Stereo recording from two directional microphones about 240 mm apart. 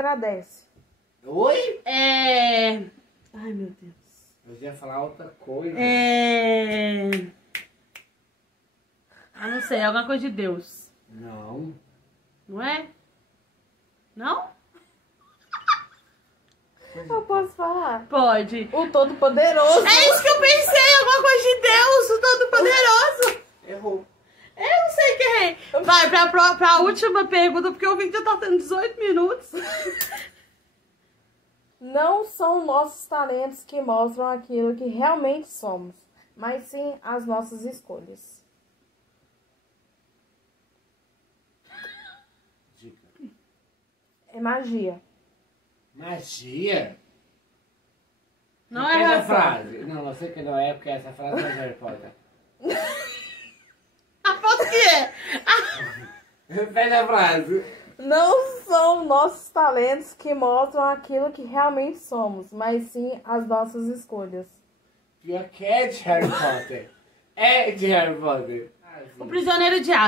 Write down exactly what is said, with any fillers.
agradece. Oi? É... Ai, meu Deus. Eu ia falar outra coisa. É... Ah, não sei, é alguma coisa de Deus. Não. Não é? Não? Eu posso falar? Pode. O Todo-Poderoso. É isso que eu pensei, alguma coisa de Deus, o Todo-Poderoso. Errou. Eu não sei quem é. Vai pra, pra, pra última pergunta, porque o vídeo tá tendo dezoito minutos. Não são nossos talentos que mostram aquilo que realmente somos, mas sim as nossas escolhas. Dica. É magia. Magia? Não é essa frase. Não, eu sei que não é, porque essa frase não é Harry Potter. Aposto que é. Repete a frase. Não são nossos talentos que mostram aquilo que realmente somos, mas sim as nossas escolhas. Pior que é de Harry Potter. É de Harry Potter. Ah, o Prisioneiro de Azkaban.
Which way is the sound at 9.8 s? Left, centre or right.
Centre.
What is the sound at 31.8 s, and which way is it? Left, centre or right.
A woman's voice, centre.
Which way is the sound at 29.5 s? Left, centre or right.
Centre.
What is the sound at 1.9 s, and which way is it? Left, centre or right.
A child's voice, centre.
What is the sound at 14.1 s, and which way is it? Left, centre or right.
Speech, centre.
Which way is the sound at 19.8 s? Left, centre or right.
Centre.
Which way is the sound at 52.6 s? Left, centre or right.
Centre.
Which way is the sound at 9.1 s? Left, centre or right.
Centre.